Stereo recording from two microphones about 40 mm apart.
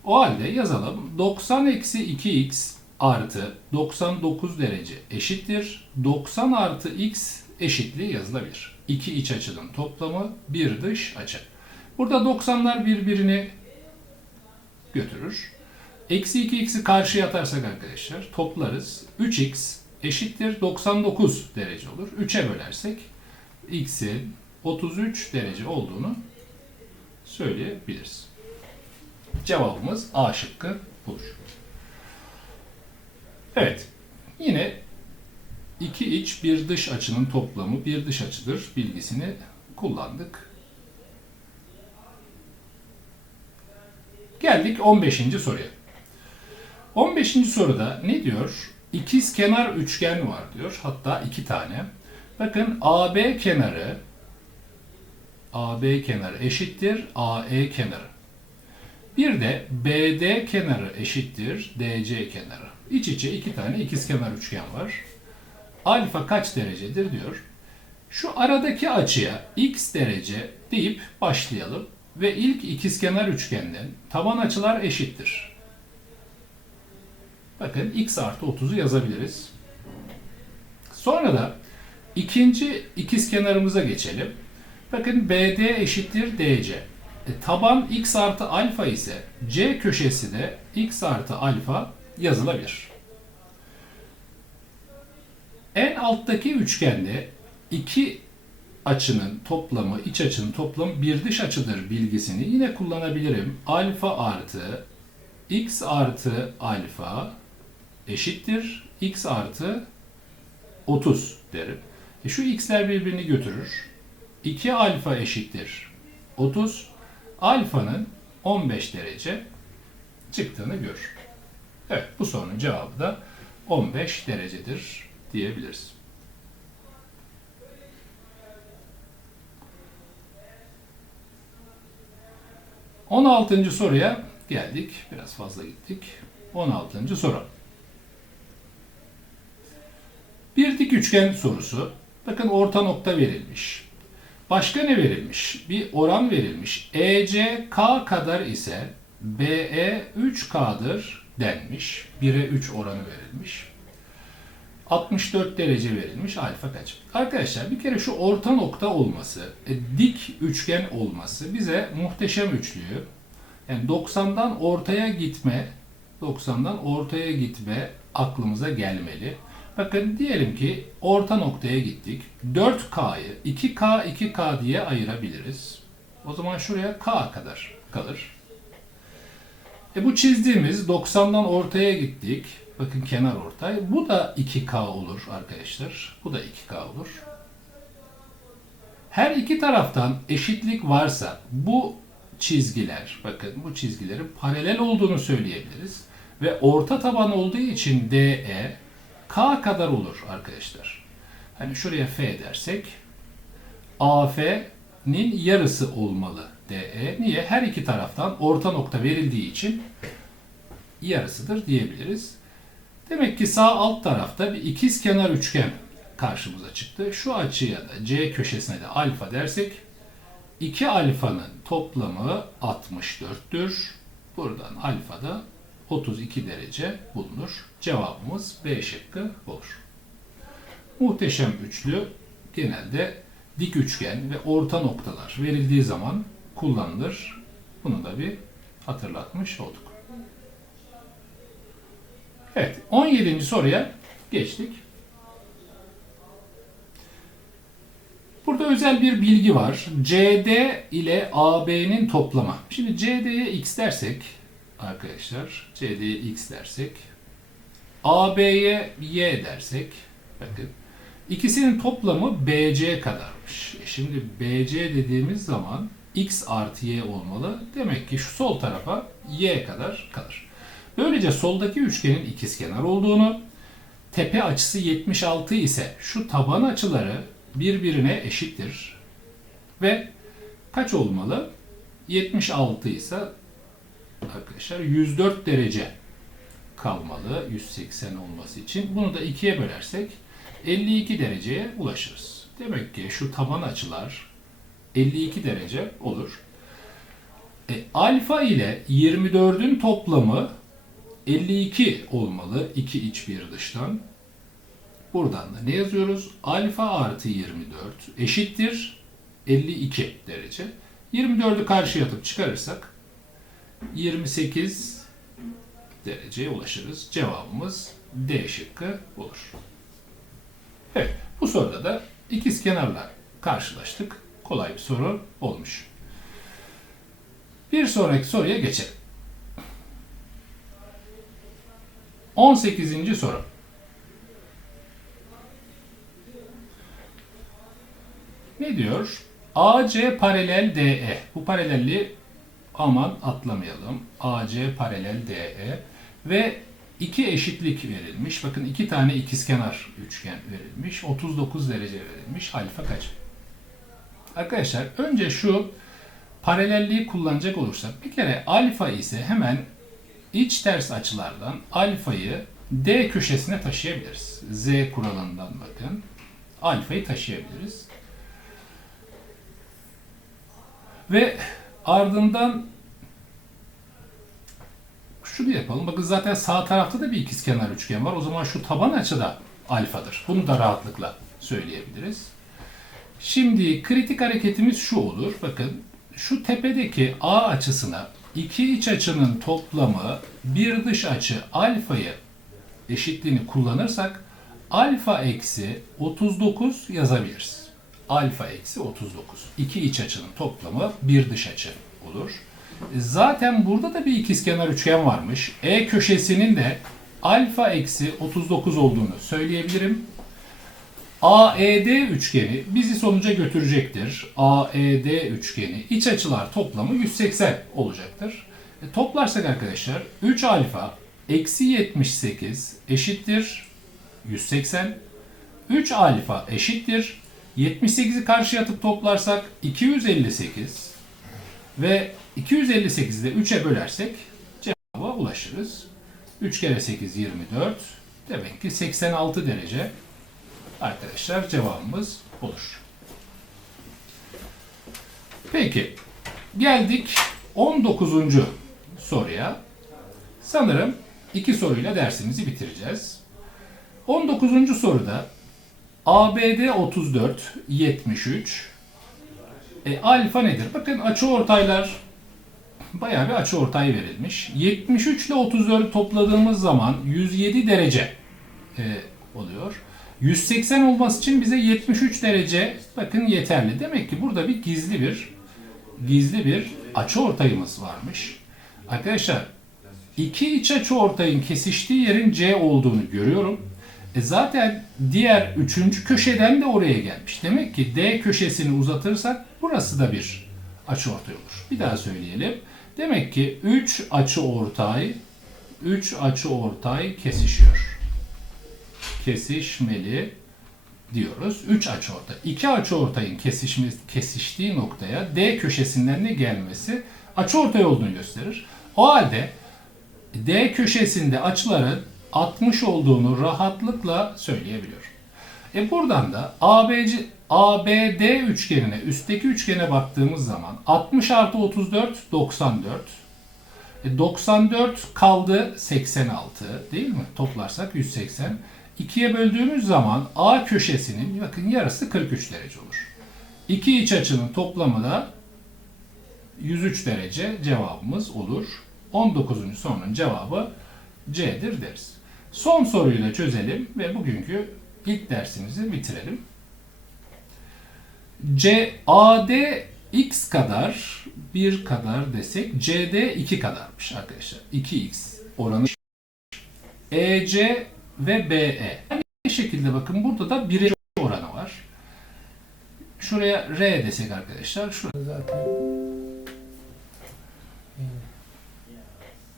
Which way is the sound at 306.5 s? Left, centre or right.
Right.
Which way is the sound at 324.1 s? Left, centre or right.
Right.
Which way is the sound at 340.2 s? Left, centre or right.
Right.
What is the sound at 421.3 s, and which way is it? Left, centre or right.
Speech, right.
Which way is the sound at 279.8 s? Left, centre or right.
Right.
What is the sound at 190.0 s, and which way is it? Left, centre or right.
Speech, right.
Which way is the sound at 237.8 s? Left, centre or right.
Right.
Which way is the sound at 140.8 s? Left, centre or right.
Right.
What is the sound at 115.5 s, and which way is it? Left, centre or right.
Speech, right.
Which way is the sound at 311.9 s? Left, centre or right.
Centre.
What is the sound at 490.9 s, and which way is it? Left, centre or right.
Speech, right.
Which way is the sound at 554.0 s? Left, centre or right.
Right.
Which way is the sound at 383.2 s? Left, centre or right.
Right.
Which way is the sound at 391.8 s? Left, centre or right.
Right.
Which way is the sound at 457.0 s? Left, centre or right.
Right.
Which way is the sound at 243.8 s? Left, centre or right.
Centre.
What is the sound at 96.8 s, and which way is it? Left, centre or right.
Speech, centre.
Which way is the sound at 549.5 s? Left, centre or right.
Right.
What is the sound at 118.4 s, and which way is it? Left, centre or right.
Speech, right.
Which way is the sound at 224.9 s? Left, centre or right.
Centre.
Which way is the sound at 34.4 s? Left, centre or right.
Right.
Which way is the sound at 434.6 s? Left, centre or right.
Right.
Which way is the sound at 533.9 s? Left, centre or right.
Right.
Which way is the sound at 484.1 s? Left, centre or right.
Right.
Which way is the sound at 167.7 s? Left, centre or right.
Right.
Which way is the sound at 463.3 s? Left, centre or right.
Right.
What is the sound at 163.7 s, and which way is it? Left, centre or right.
Speech, right.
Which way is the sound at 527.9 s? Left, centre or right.
Right.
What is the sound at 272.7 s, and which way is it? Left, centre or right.
Speech, right.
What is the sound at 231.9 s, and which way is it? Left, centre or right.
Speech, right.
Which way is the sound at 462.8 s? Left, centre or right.
Right.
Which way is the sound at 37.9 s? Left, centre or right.
Right.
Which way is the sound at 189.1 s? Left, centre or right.
Right.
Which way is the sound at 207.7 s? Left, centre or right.
Right.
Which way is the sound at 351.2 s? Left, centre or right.
Centre.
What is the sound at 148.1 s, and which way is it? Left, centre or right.
Speech, right.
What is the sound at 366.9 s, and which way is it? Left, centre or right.
Speech, right.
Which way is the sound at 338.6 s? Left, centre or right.
Right.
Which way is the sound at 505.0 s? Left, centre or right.
Right.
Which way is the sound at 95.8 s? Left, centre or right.
Right.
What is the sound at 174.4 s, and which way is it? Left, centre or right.
Speech, centre.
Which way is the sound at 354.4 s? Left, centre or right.
Right.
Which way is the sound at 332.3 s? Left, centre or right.
Right.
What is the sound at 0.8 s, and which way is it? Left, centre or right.
Speech, centre.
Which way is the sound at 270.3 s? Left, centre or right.
Right.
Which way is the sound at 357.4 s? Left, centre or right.
Centre.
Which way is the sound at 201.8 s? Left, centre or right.
Centre.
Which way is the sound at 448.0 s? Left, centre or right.
Right.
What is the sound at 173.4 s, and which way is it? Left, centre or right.
Speech, right.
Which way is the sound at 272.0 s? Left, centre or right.
Centre.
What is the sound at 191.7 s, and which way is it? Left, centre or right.
Speech, centre.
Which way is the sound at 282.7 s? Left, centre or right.
Centre.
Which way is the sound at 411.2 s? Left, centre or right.
Right.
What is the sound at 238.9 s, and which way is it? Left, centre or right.
A man's voice, right.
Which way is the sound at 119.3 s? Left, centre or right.
Centre.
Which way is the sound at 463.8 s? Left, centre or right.
Centre.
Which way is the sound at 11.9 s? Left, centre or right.
Right.